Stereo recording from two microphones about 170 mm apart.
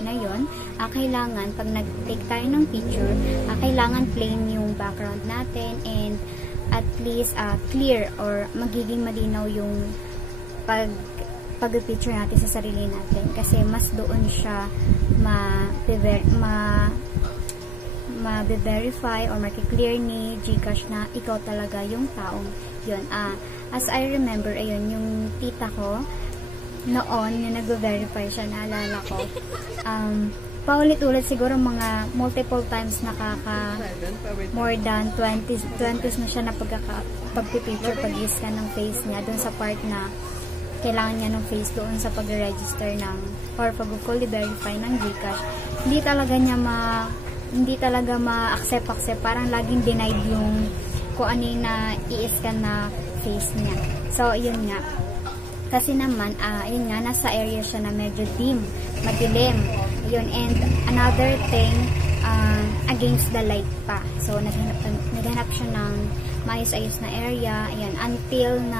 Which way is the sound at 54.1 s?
10° left (ahead or behind).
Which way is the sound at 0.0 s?
10° left (ahead or behind).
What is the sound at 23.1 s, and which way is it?
A woman's voice, 10° left (ahead or behind).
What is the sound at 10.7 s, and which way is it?
A woman's voice, 10° left (ahead or behind).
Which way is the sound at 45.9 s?
10° left (ahead or behind).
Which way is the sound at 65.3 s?
10° left (ahead or behind).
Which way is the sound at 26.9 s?
10° left (ahead or behind).